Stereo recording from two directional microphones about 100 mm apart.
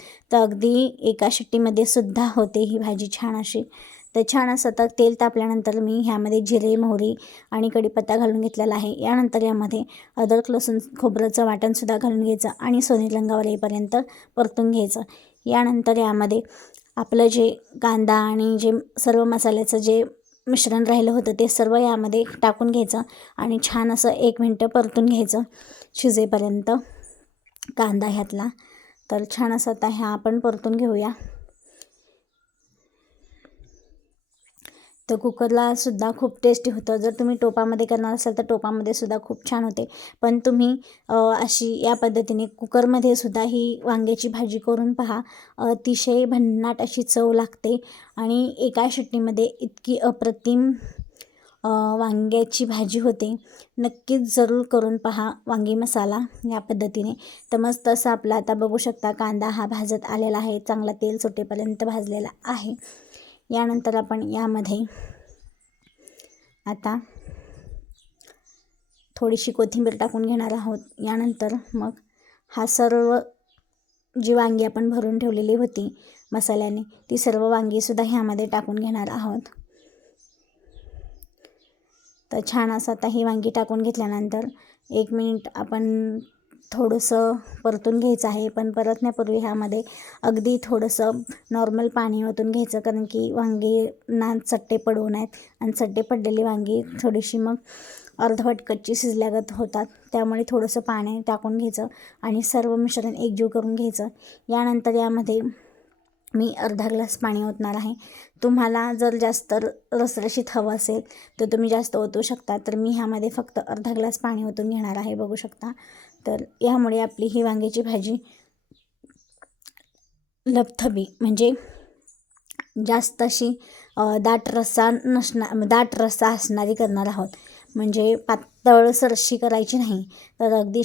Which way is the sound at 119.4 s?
35° left (ahead or behind).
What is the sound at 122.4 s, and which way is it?
A woman's voice, 40° left (ahead or behind).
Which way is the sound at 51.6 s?
45° left (ahead or behind).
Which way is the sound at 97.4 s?
20° left (ahead or behind).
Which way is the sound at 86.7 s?
35° left (ahead or behind).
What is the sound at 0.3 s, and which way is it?
A woman's voice, 40° left (ahead or behind).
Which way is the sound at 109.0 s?
30° left (ahead or behind).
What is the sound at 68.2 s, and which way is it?
Bird, 35° left (ahead or behind).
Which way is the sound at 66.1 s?
40° left (ahead or behind).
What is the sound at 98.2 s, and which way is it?
A woman's voice, 35° left (ahead or behind).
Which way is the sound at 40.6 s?
35° left (ahead or behind).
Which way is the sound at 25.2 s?
35° left (ahead or behind).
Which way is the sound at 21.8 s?
45° left (ahead or behind).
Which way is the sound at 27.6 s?
50° left (ahead or behind).